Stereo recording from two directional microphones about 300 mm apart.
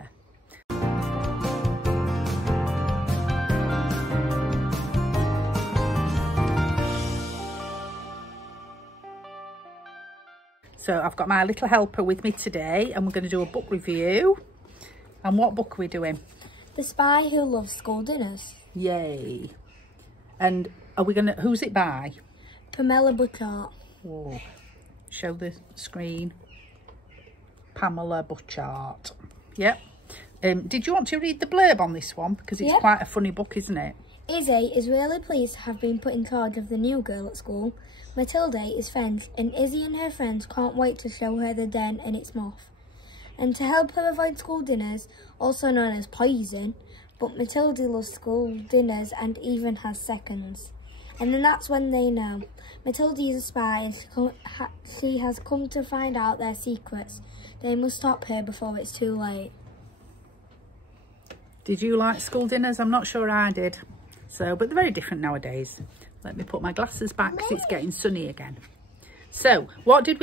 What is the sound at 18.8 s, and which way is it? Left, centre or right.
Speech, centre.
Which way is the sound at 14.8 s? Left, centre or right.
Centre.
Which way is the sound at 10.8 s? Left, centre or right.
Centre.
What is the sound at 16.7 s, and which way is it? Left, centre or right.
A woman's voice, centre.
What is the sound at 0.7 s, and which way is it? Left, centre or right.
Music, centre.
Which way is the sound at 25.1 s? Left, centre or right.
Centre.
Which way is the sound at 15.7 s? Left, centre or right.
Centre.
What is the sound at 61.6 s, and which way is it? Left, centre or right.
Speech, centre.